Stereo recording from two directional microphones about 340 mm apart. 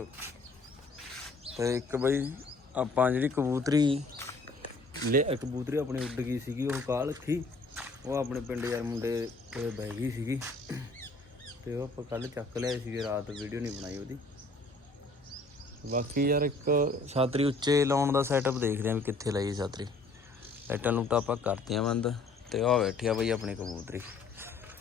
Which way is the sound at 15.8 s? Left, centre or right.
Right.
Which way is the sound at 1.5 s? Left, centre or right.
Centre.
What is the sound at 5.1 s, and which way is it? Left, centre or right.
Speech, right.